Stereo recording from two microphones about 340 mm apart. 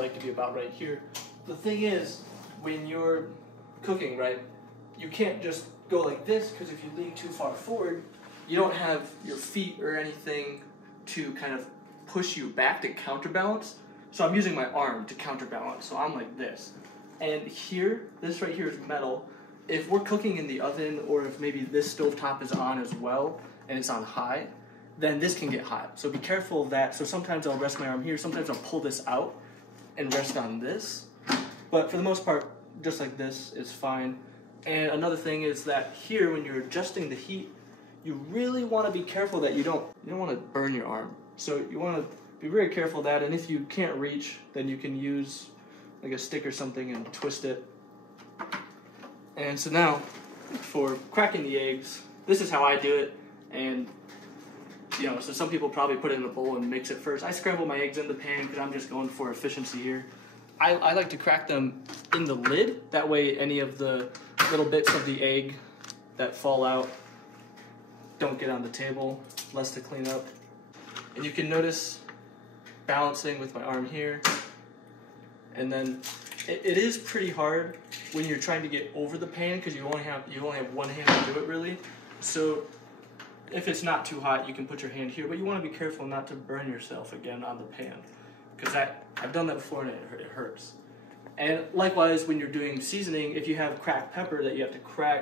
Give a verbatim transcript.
like to be about right here. The thing is, when you're cooking, right, you can't just go like this, because if you lean too far forward, you don't have your feet or anything to kind of push you back to counterbalance. So I'm using my arm to counterbalance, so I'm like this. And here, this right here is metal. If we're cooking in the oven, or if maybe this stovetop is on as well, and it's on high, then this can get hot. So be careful of that. So sometimes I'll rest my arm here, sometimes I'll pull this out and rest on this. But for the most part, just like this is fine. And another thing is that here, when you're adjusting the heat, you really want to be careful that you don't, you don't want to burn your arm. So you want to be very careful of that, and if you can't reach, then you can use like a stick or something and twist it. And so now, for cracking the eggs, this is how I do it. And you know, so some people probably put it in a bowl and mix it first. I scramble my eggs in the pan because I'm just going for efficiency here. I, I like to crack them in the lid. That way any of the little bits of the egg that fall out don't get on the table, less to clean up. And you can notice balancing with my arm here. And then it, it is pretty hard when you're trying to get over the pan because you only have you only have one hand to do it really. So if it's not too hot, you can put your hand here, but you want to be careful not to burn yourself again on the pan, because that I've done that before and it, it hurts. And likewise, when you're doing seasoning, if you have cracked pepper that you have to crack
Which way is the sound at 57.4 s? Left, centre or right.
Centre.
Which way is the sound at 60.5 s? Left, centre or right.
Left.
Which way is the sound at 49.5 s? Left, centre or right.
Centre.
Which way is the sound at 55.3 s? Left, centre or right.
Centre.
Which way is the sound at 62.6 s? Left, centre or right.
Centre.